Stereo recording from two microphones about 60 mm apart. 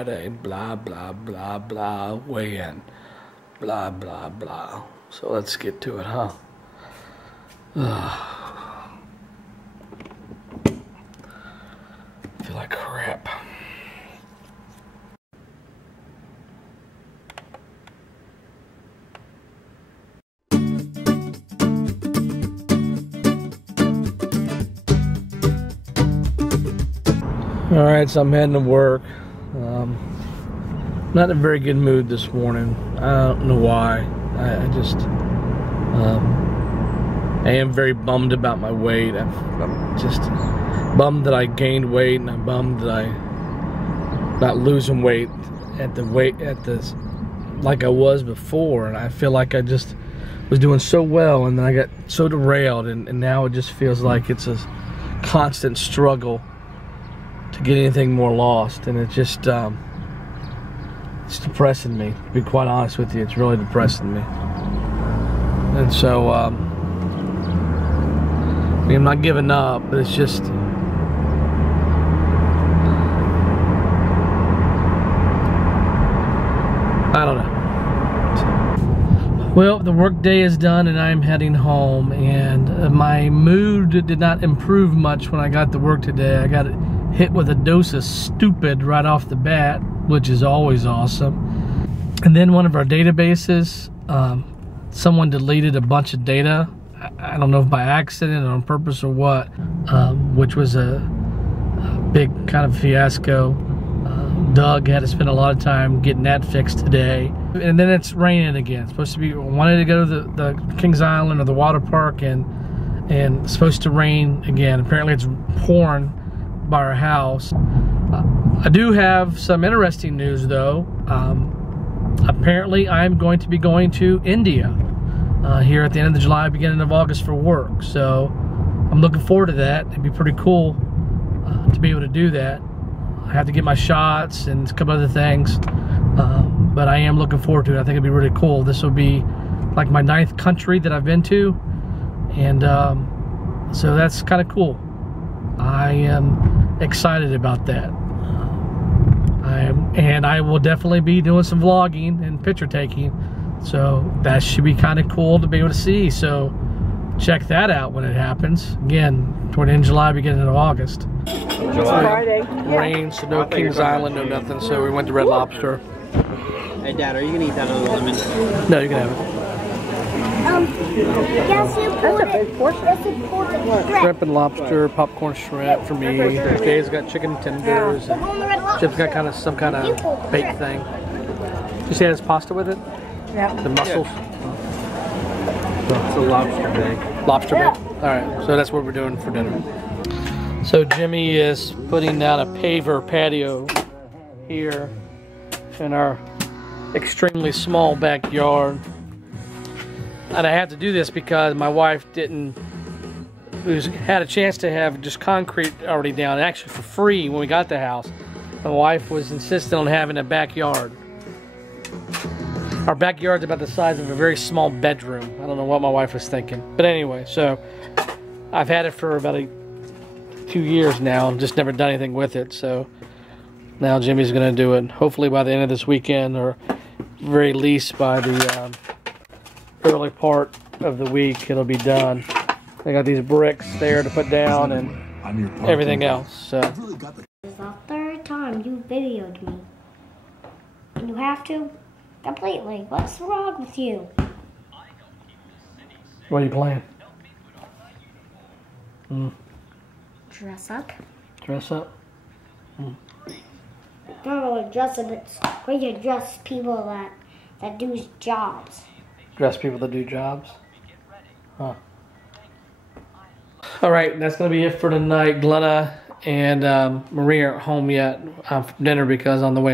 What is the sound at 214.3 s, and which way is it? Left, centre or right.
Speech, centre.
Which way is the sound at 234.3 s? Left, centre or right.
Left.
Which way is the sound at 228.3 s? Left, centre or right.
Centre.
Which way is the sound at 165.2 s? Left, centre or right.
Right.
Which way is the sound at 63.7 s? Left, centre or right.
Centre.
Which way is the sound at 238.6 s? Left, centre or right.
Centre.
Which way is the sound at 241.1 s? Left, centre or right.
Centre.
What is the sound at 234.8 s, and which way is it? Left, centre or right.
Speech, centre.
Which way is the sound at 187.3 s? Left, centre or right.
Centre.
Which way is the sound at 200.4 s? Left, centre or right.
Centre.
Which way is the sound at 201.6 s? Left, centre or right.
Right.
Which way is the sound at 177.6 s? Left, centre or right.
Right.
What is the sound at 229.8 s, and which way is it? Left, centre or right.
Speech, left.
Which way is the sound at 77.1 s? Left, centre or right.
Centre.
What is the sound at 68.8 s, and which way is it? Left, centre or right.
Speech, centre.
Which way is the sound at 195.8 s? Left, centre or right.
Left.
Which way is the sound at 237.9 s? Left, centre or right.
Centre.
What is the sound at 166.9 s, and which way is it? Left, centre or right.
Speech, left.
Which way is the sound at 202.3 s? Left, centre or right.
Right.